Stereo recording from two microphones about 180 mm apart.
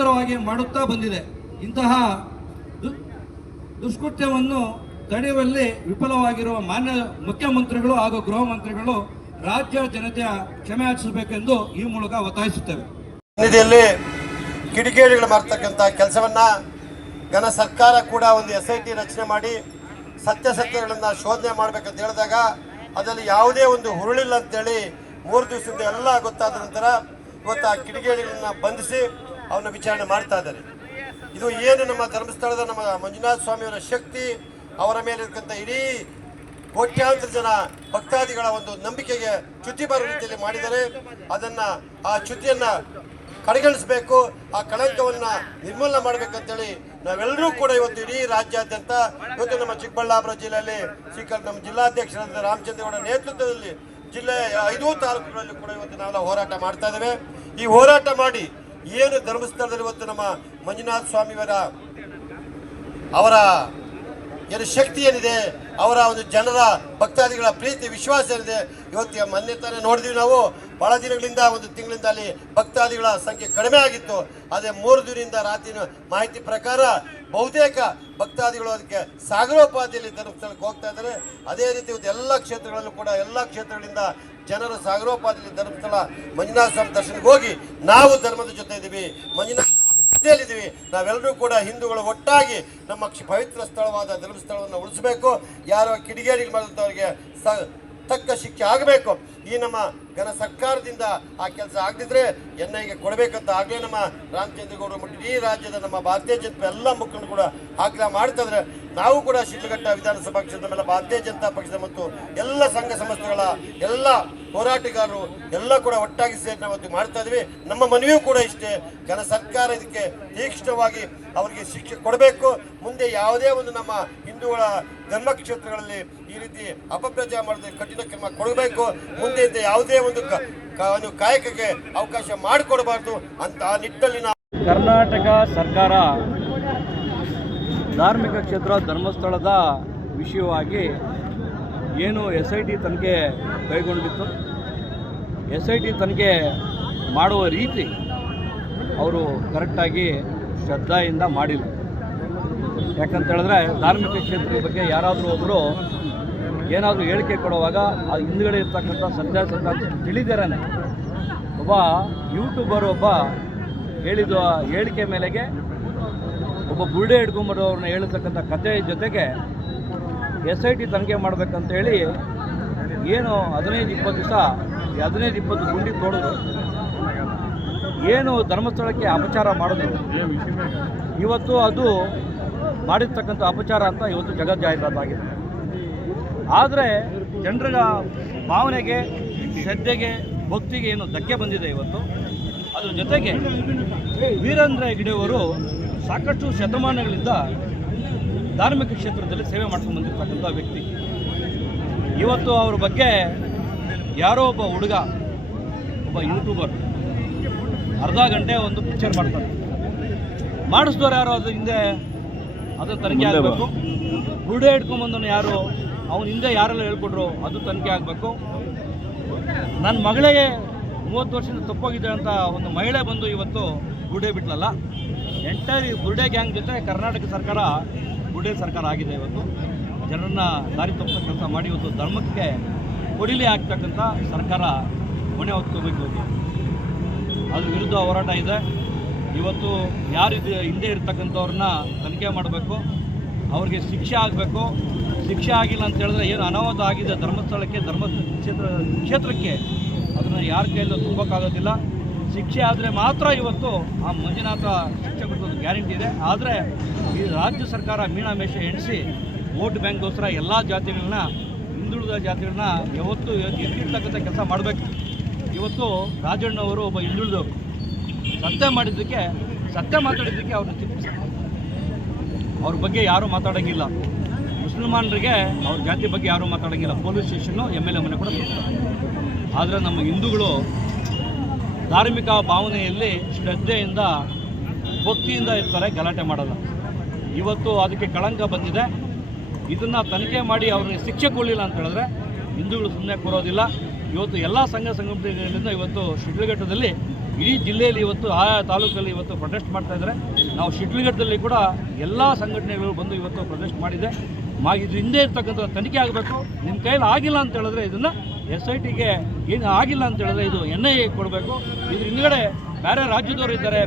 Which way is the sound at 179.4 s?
10° right (ahead or behind).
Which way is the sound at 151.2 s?
10° right (ahead or behind).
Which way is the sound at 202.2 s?
5° right (ahead or behind).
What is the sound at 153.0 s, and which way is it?
Speech, 10° left (ahead or behind).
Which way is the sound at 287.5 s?
5° right (ahead or behind).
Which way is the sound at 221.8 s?
5° right (ahead or behind).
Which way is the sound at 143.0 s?
15° left (ahead or behind).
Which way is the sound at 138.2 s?
10° left (ahead or behind).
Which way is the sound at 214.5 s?
10° right (ahead or behind).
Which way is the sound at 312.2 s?
10° right (ahead or behind).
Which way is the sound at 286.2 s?
5° right (ahead or behind).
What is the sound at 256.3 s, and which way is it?
Speech, 30° right (ahead or behind).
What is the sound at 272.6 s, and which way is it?
Speech, 10° right (ahead or behind).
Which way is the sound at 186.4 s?
10° right (ahead or behind).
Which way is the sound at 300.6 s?
5° right (ahead or behind).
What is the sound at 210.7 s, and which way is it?
Speech, 5° right (ahead or behind).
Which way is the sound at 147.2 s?
15° right (ahead or behind).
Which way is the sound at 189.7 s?
10° left (ahead or behind).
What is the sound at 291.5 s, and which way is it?
Speech, 5° right (ahead or behind).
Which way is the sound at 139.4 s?
15° right (ahead or behind).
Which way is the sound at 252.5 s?
30° right (ahead or behind).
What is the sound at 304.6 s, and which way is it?
Speech, 10° right (ahead or behind).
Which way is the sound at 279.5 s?
5° right (ahead or behind).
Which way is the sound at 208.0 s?
5° right (ahead or behind).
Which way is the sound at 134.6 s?
15° left (ahead or behind).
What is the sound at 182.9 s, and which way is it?
Speech, 10° right (ahead or behind).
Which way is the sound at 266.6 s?
5° right (ahead or behind).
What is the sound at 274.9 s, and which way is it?
Speech, 5° right (ahead or behind).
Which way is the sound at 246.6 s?
30° right (ahead or behind).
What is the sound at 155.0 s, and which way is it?
Speech, 15° left (ahead or behind).